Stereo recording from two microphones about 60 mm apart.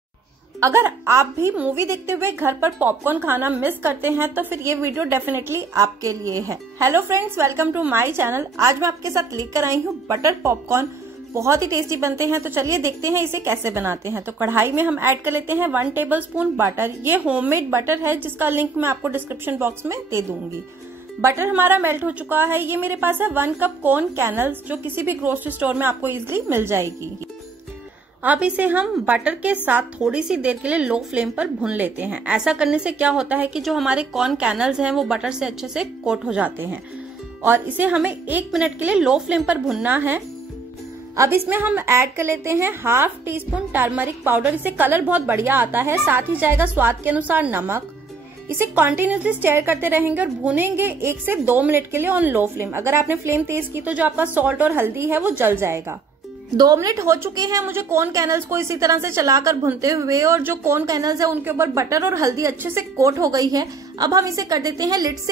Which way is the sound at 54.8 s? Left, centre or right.
Right.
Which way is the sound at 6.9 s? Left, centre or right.
Right.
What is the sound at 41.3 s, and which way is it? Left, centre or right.
A woman's voice, right.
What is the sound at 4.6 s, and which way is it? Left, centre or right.
A woman's voice, right.